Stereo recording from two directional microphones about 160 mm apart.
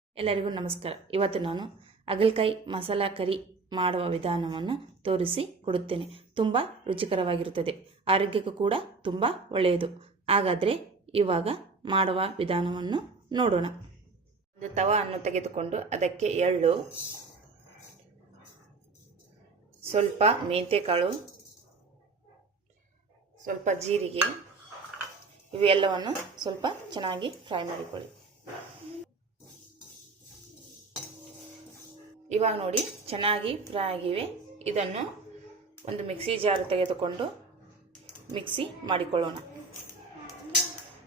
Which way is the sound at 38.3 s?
30° right (ahead or behind).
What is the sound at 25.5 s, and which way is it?
A woman's voice, 35° right (ahead or behind).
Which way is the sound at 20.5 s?
40° right (ahead or behind).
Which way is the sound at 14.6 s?
45° right (ahead or behind).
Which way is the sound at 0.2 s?
35° right (ahead or behind).